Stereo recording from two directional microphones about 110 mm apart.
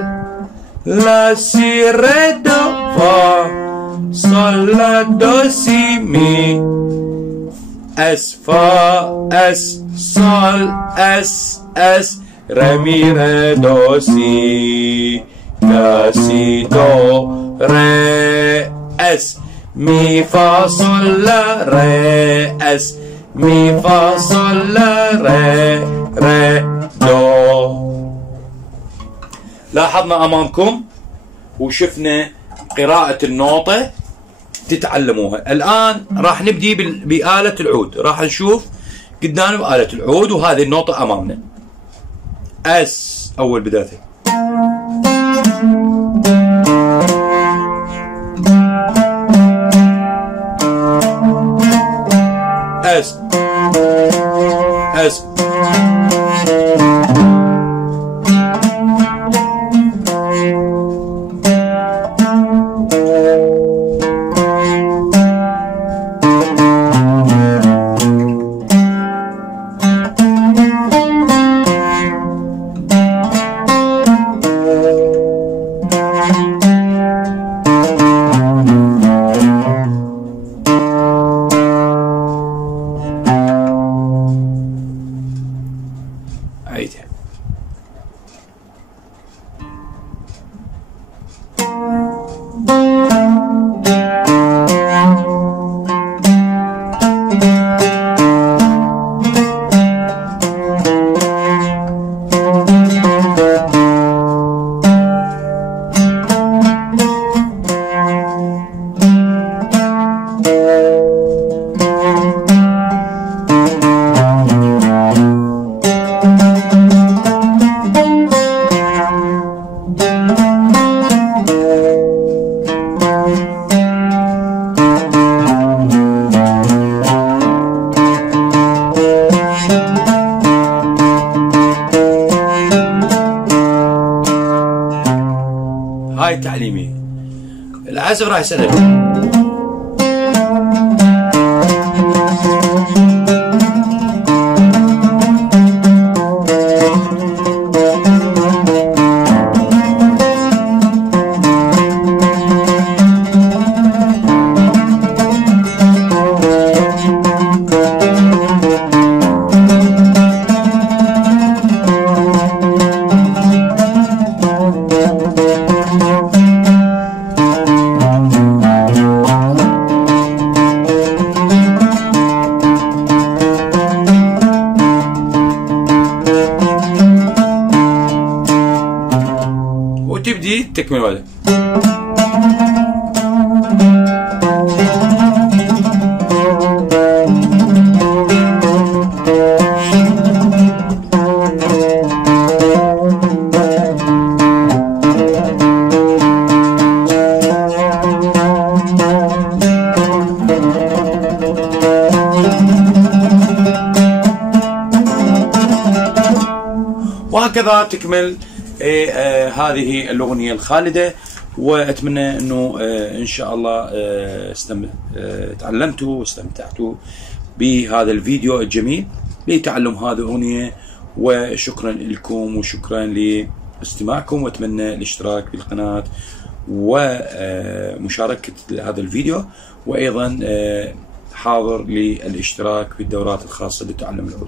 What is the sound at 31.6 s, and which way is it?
A man's voice, 20° left (ahead or behind).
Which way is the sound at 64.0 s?
30° right (ahead or behind).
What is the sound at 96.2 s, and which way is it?
Music, 30° right (ahead or behind).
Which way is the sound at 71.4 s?
25° right (ahead or behind).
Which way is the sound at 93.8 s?
30° right (ahead or behind).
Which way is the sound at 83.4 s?
20° right (ahead or behind).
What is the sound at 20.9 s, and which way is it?
Speech, 5° left (ahead or behind).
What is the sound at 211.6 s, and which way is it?
Speech, 5° left (ahead or behind).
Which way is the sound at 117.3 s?
30° right (ahead or behind).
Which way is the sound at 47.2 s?
30° right (ahead or behind).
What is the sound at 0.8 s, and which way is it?
Speech, 10° left (ahead or behind).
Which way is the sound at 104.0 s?
45° right (ahead or behind).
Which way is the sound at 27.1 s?
5° left (ahead or behind).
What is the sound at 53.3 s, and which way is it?
Music, 30° right (ahead or behind).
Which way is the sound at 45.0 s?
30° right (ahead or behind).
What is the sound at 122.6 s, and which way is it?
Music, 30° right (ahead or behind).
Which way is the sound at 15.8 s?
5° left (ahead or behind).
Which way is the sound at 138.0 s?
5° right (ahead or behind).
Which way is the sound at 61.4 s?
25° right (ahead or behind).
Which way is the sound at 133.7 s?
45° right (ahead or behind).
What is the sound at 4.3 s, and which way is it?
Speech, 10° left (ahead or behind).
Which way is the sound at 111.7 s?
30° right (ahead or behind).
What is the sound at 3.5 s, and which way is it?
Music, 25° right (ahead or behind).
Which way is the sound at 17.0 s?
5° left (ahead or behind).